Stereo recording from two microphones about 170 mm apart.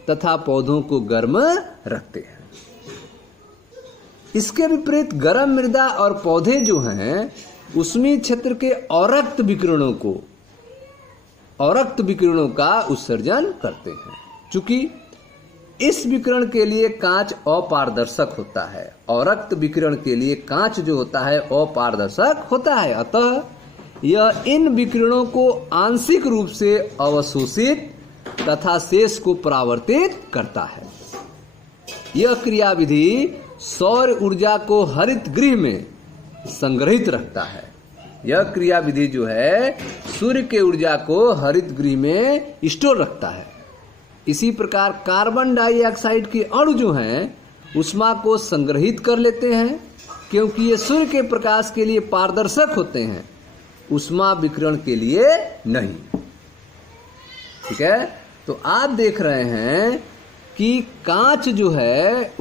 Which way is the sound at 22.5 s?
35° left (ahead or behind).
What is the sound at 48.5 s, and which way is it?
Speech, 35° left (ahead or behind).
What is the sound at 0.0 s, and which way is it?
Speech, 35° left (ahead or behind).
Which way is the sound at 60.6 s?
35° left (ahead or behind).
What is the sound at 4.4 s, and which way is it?
Speech, 25° left (ahead or behind).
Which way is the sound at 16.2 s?
20° left (ahead or behind).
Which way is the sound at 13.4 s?
20° left (ahead or behind).